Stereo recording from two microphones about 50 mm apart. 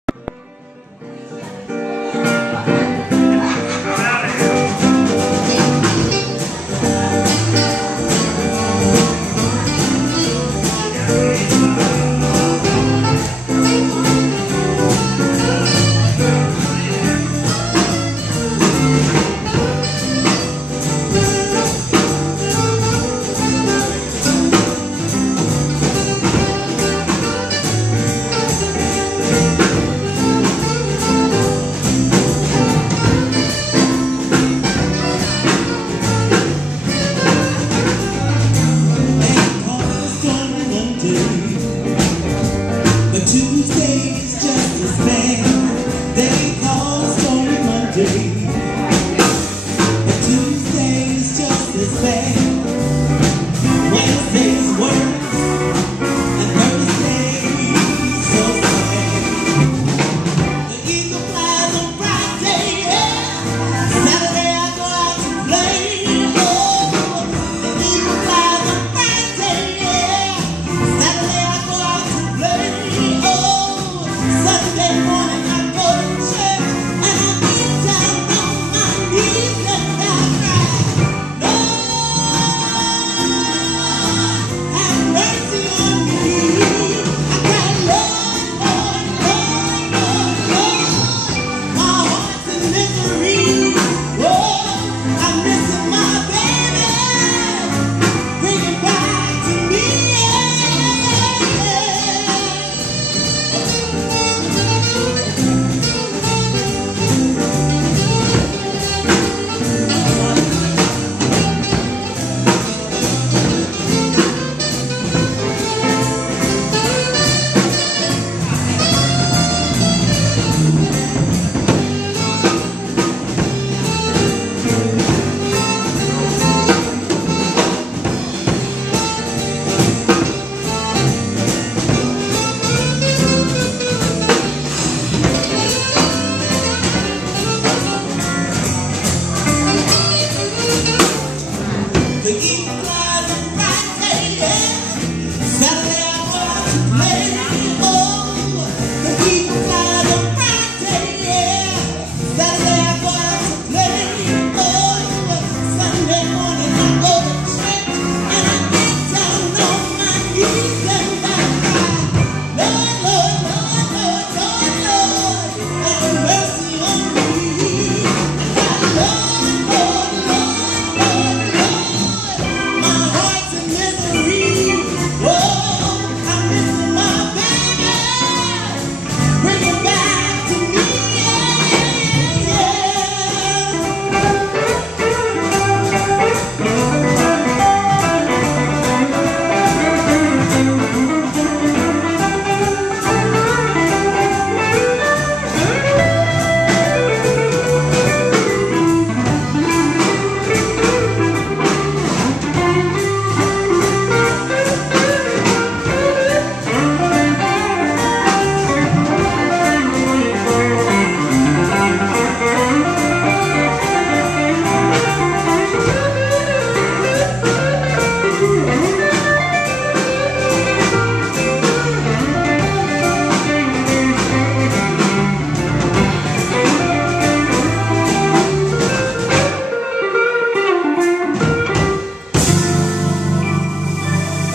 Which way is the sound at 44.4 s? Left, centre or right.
Right.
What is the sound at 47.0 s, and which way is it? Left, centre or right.
Music, right.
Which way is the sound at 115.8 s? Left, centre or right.
Right.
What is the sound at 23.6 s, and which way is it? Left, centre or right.
Music, right.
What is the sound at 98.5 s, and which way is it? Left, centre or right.
Music, right.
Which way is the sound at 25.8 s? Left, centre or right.
Right.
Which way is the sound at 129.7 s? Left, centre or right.
Right.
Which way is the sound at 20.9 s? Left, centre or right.
Right.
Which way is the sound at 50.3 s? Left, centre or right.
Right.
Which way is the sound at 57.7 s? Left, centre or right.
Centre.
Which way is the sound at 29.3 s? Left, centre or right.
Right.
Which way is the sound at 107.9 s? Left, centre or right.
Right.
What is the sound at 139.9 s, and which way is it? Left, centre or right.
Music, right.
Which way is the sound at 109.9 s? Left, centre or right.
Right.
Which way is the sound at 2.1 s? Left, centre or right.
Right.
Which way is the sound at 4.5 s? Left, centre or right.
Centre.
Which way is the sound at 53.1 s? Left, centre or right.
Centre.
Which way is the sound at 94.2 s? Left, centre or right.
Right.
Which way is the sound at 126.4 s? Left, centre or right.
Right.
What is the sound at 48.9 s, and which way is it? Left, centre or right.
Music, centre.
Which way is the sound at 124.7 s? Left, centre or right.
Right.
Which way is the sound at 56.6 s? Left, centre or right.
Right.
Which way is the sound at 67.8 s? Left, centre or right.
Right.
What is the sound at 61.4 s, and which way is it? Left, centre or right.
Music, right.